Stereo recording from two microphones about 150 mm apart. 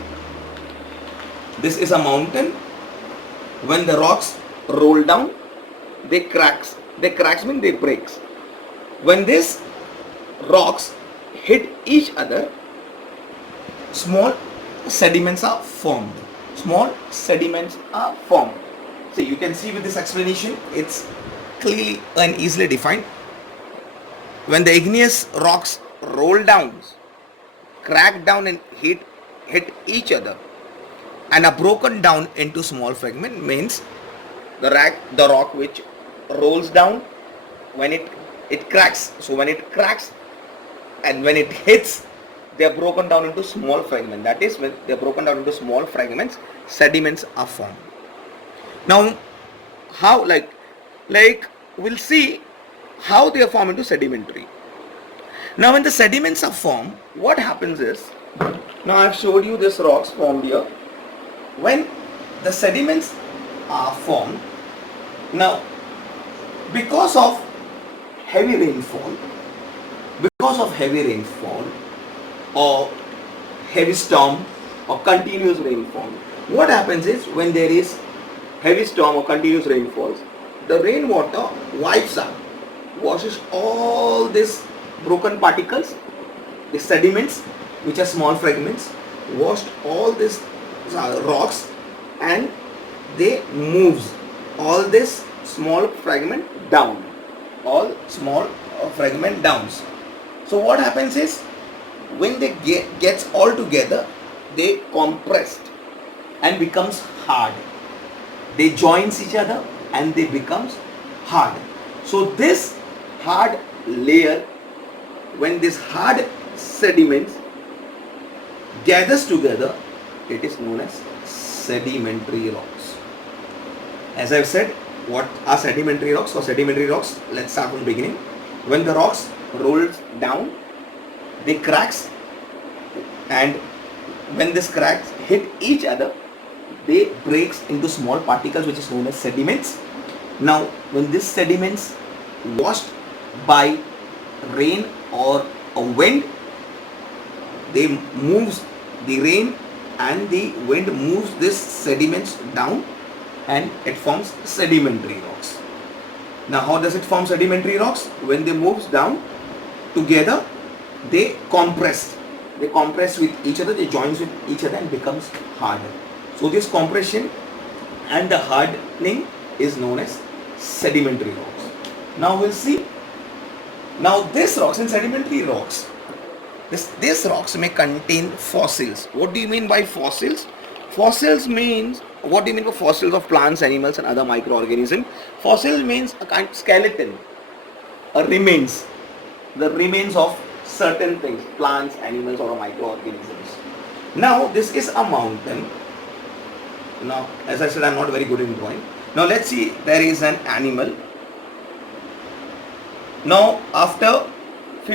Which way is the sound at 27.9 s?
90° left.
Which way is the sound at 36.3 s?
60° left (ahead or behind).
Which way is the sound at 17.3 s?
35° left (ahead or behind).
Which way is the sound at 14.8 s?
35° left (ahead or behind).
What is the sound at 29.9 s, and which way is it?
Speech, 90° left.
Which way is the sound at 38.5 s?
60° left (ahead or behind).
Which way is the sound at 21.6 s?
65° left (ahead or behind).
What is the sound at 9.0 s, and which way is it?
Speech, 35° left (ahead or behind).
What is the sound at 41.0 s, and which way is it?
Speech, 65° left (ahead or behind).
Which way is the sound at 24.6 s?
90° left.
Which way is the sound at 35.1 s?
85° left.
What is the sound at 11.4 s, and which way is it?
Speech, 40° left (ahead or behind).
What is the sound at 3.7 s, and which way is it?
Speech, 30° left (ahead or behind).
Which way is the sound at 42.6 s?
55° left (ahead or behind).